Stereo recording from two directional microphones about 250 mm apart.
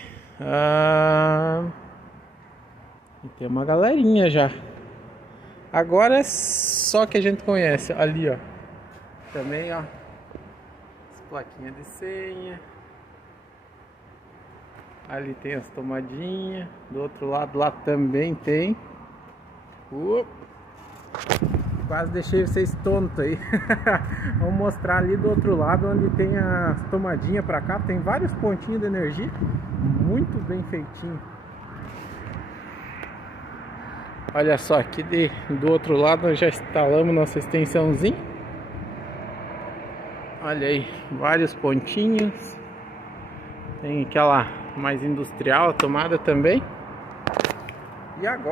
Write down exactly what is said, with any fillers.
Ah, tem uma galerinha já. Agora é só que a gente conhece. Ali, ó. Também, ó. As plaquinhas de senha. Ali tem as tomadinhas. Do outro lado lá também tem. Uh, quase deixei vocês tontos aí. Vamos mostrar ali do outro lado onde tem as tomadinhas pra cá. Tem vários pontinhos de energia. Muito bem feitinho. Olha só, aqui de, do outro lado nós já instalamos nossa extensãozinha. Olha aí, vários pontinhos. Tem aquela mais industrial, a tomada também. E agora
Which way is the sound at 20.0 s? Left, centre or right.
Centre.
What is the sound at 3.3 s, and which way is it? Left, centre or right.
Speech, left.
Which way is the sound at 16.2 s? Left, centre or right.
Centre.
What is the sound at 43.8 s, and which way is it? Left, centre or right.
Speech, centre.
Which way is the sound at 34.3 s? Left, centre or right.
Centre.